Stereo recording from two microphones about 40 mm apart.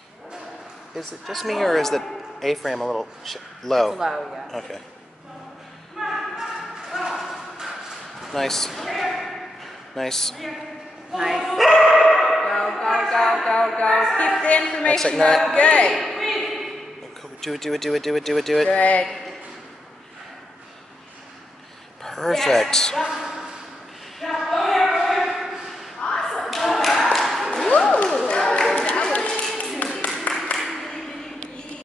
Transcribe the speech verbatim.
Is it just me, or is the A-frame a little sh low? It's low, yeah. Okay. Nice. Nice. Nice. Go, go, go, go, go. Keep the information up. Good. Do it, do it, do it, do it, do it, do it. Good. Perfect.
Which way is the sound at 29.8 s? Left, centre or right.
Left.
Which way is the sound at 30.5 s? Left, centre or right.
Centre.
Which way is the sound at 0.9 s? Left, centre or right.
Centre.